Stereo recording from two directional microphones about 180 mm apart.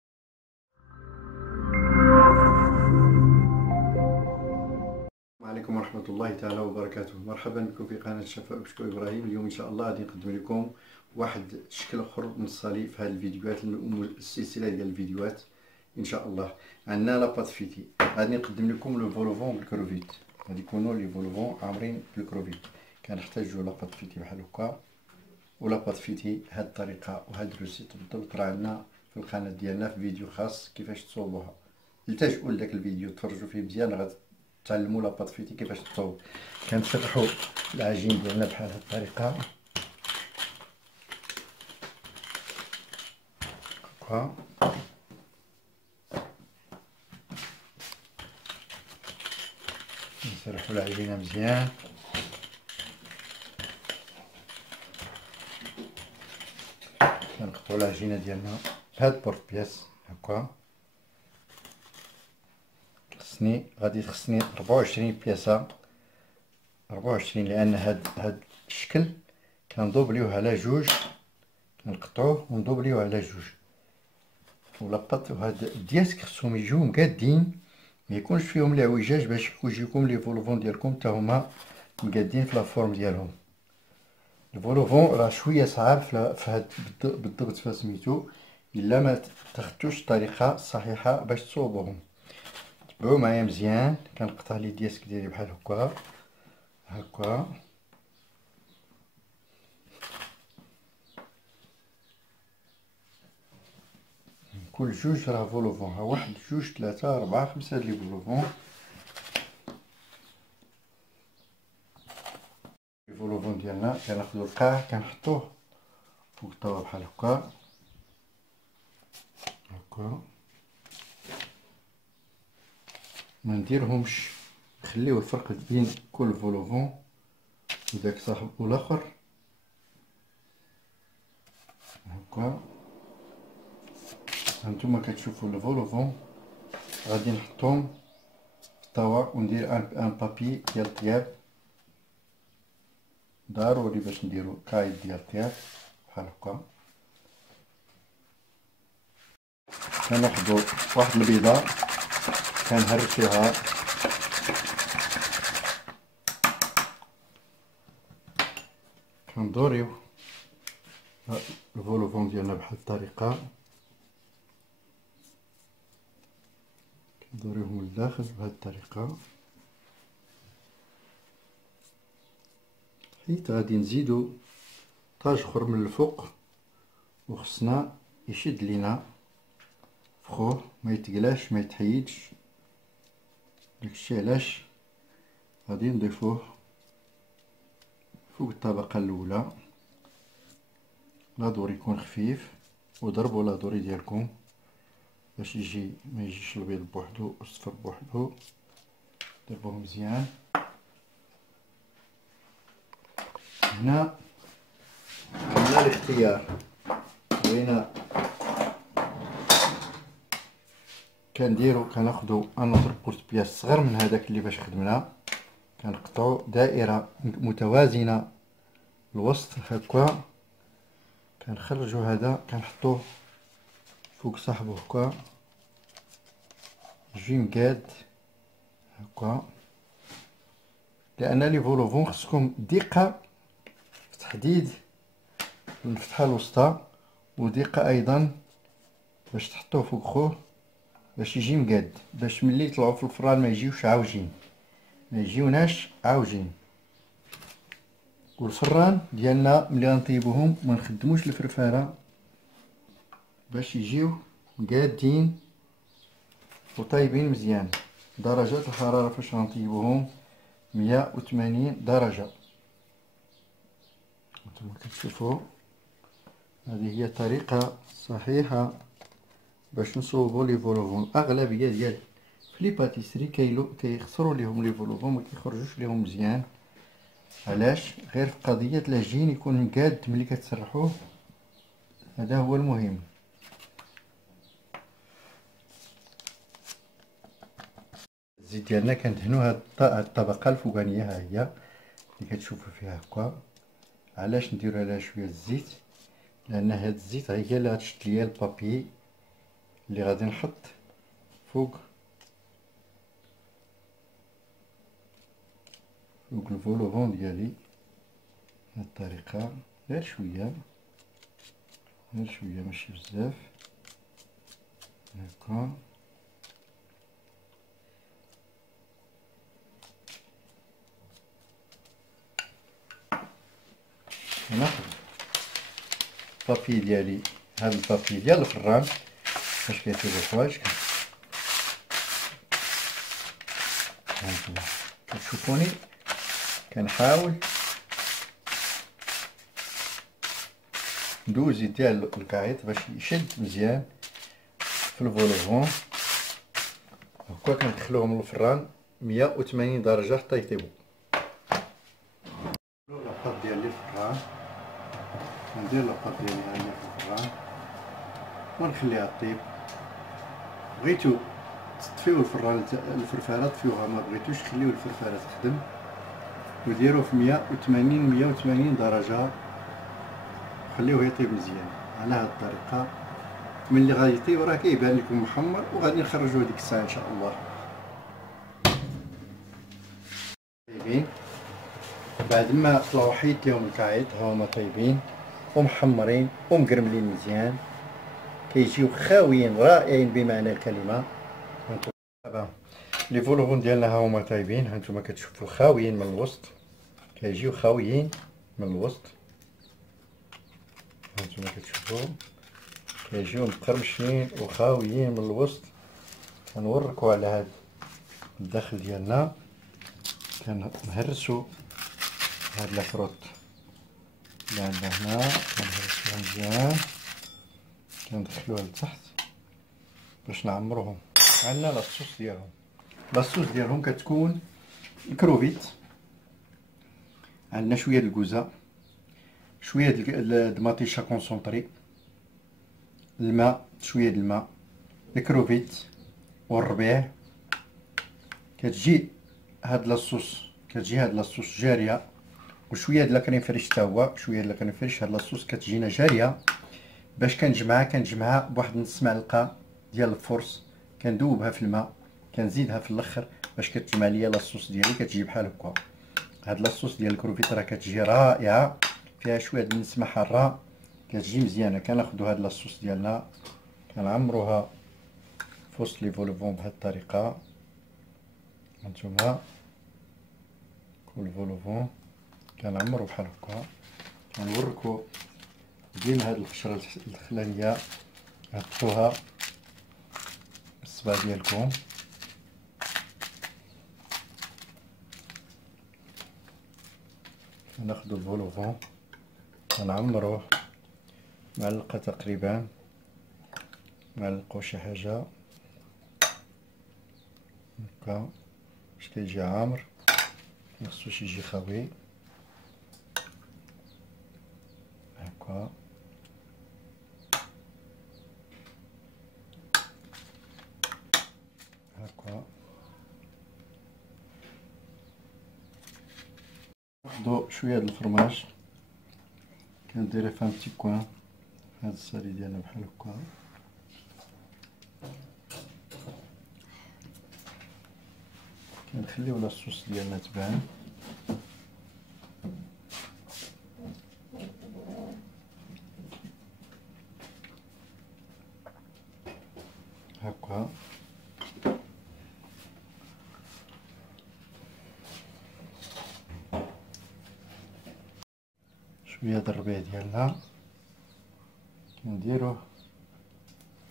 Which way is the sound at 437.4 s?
5° right (ahead or behind).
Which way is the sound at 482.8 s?
10° left (ahead or behind).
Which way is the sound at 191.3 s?
Centre (ahead or behind).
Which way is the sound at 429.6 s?
5° left (ahead or behind).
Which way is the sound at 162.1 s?
15° right (ahead or behind).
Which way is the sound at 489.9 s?
5° right (ahead or behind).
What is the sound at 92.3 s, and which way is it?
Speech, centre (ahead or behind).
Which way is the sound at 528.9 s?
35° left (ahead or behind).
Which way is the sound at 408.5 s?
Centre (ahead or behind).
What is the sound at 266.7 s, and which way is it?
Speech, 5° left (ahead or behind).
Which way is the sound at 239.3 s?
5° right (ahead or behind).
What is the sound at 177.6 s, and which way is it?
Speech, 15° right (ahead or behind).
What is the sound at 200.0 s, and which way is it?
Speech, 10° right (ahead or behind).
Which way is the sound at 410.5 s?
5° right (ahead or behind).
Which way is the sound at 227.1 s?
5° right (ahead or behind).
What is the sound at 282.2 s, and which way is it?
Speech, 10° right (ahead or behind).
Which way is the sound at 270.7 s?
25° right (ahead or behind).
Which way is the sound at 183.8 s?
5° right (ahead or behind).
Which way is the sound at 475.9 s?
5° left (ahead or behind).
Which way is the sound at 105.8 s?
5° left (ahead or behind).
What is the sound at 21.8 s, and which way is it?
Speech, centre (ahead or behind).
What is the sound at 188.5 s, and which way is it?
Speech, centre (ahead or behind).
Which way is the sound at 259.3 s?
Centre (ahead or behind).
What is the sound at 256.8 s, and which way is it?
Speech, 15° left (ahead or behind).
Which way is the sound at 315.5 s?
Centre (ahead or behind).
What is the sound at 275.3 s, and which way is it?
Speech, 20° left (ahead or behind).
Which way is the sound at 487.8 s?
20° right (ahead or behind).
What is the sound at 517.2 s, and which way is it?
Speech, centre (ahead or behind).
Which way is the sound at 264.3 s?
15° left (ahead or behind).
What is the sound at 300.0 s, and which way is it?
Speech, centre (ahead or behind).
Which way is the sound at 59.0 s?
15° left (ahead or behind).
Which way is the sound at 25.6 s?
Centre (ahead or behind).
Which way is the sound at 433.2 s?
5° left (ahead or behind).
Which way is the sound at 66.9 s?
Centre (ahead or behind).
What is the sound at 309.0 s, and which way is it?
Speech, 5° right (ahead or behind).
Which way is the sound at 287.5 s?
Centre (ahead or behind).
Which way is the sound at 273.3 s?
30° right (ahead or behind).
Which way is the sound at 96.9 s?
5° left (ahead or behind).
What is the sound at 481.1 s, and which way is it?
Speech, 25° left (ahead or behind).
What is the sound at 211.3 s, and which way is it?
Speech, 35° left (ahead or behind).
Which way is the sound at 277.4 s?
Centre (ahead or behind).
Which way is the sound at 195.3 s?
Centre (ahead or behind).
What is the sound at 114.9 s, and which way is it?
Speech, 25° right (ahead or behind).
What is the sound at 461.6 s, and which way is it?
Speech, 10° left (ahead or behind).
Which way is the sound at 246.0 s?
20° left (ahead or behind).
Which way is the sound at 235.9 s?
10° left (ahead or behind).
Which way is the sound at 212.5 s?
5° left (ahead or behind).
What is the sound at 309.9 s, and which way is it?
Speech, 5° left (ahead or behind).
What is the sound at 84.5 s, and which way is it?
Speech, 10° left (ahead or behind).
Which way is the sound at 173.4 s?
10° right (ahead or behind).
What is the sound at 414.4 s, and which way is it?
Speech, 5° right (ahead or behind).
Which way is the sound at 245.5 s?
Centre (ahead or behind).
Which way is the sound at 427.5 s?
5° left (ahead or behind).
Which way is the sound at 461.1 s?
15° left (ahead or behind).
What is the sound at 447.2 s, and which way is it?
Dishes, 10° left (ahead or behind).